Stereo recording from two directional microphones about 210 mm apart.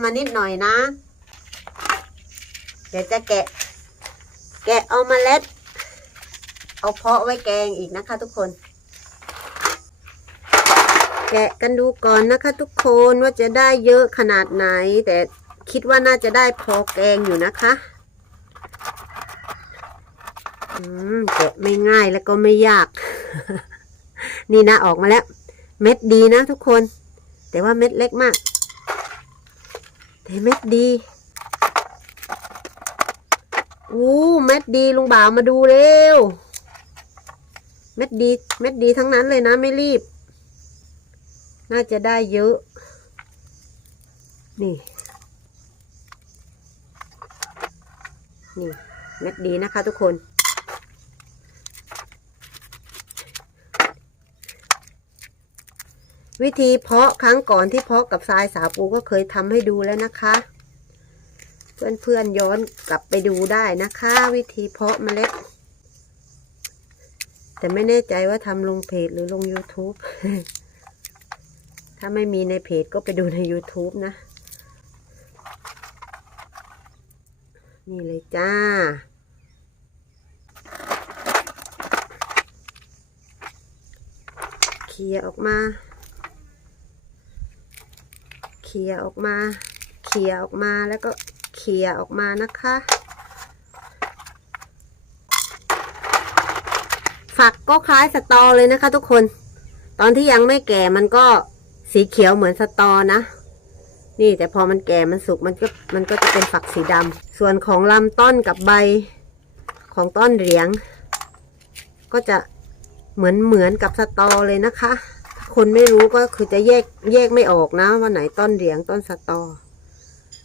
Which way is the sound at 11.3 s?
55° left (ahead or behind).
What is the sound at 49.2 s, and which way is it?
Speech, 55° left (ahead or behind).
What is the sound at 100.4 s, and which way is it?
Speech, 50° left (ahead or behind).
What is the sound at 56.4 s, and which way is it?
Speech, 55° left (ahead or behind).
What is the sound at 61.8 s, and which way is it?
Speech, 55° left (ahead or behind).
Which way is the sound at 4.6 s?
Centre (ahead or behind).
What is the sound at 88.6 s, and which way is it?
Speech, 55° left (ahead or behind).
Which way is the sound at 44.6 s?
55° left (ahead or behind).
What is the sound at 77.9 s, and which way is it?
Speech, 55° left (ahead or behind).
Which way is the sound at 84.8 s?
55° left (ahead or behind).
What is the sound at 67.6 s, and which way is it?
Speech, 55° left (ahead or behind).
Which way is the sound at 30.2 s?
55° left (ahead or behind).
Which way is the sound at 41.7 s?
55° left (ahead or behind).